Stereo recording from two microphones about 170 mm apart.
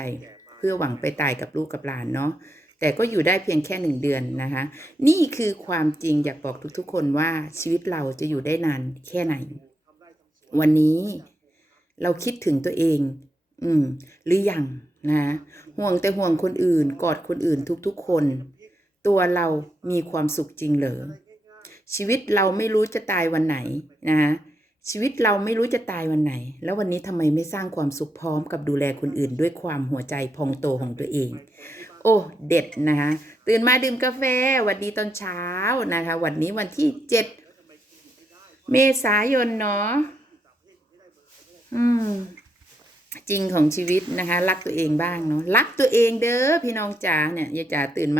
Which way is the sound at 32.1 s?
15° left (ahead or behind).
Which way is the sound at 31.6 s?
15° left (ahead or behind).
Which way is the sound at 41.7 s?
15° left (ahead or behind).